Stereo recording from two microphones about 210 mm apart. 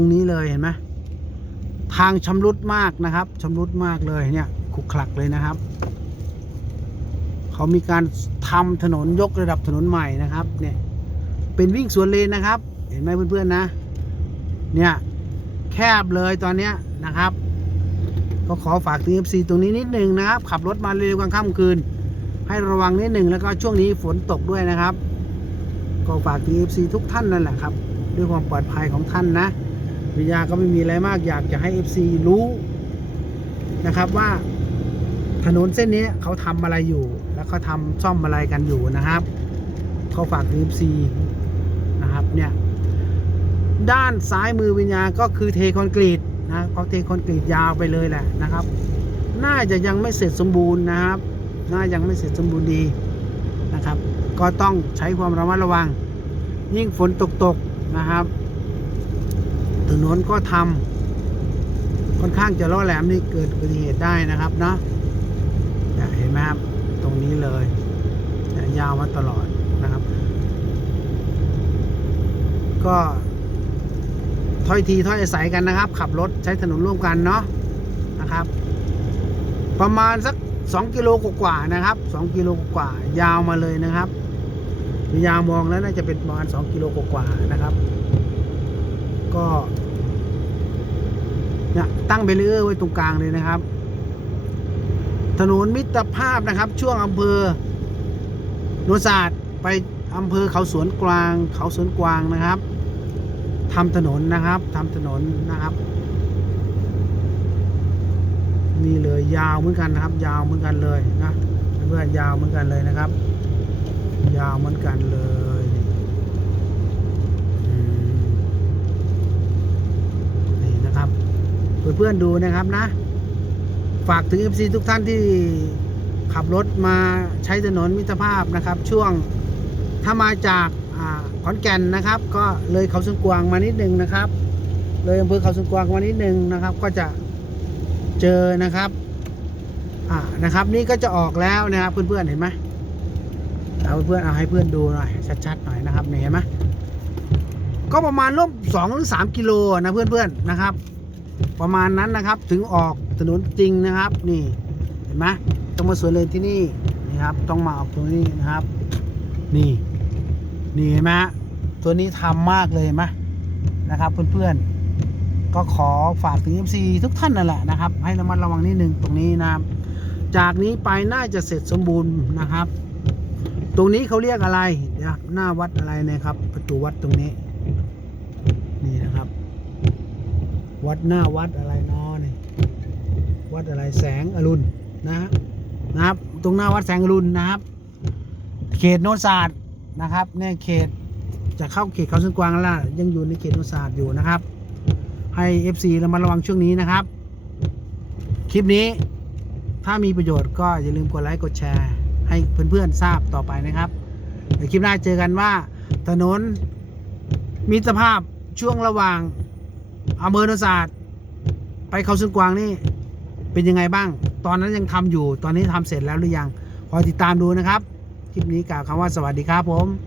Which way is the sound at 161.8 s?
15° left (ahead or behind).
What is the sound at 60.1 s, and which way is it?
Speech, centre (ahead or behind).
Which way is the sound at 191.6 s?
15° right (ahead or behind).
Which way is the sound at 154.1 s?
5° left (ahead or behind).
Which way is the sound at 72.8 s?
Centre (ahead or behind).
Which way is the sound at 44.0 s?
5° left (ahead or behind).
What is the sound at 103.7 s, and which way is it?
Speech, centre (ahead or behind).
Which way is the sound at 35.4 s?
10° left (ahead or behind).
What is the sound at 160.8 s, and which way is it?
Speech, 10° right (ahead or behind).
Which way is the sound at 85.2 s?
5° right (ahead or behind).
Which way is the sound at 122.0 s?
5° left (ahead or behind).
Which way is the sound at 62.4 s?
Centre (ahead or behind).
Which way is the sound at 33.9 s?
Centre (ahead or behind).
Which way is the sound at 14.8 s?
10° right (ahead or behind).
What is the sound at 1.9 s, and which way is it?
Speech, 5° right (ahead or behind).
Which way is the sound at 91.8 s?
5° right (ahead or behind).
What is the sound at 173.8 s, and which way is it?
Speech, 10° left (ahead or behind).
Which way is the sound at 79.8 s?
Centre (ahead or behind).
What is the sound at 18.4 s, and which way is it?
Speech, 5° right (ahead or behind).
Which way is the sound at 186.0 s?
Centre (ahead or behind).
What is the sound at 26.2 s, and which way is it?
Speech, 10° right (ahead or behind).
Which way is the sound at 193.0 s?
15° left (ahead or behind).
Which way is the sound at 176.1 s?
15° left (ahead or behind).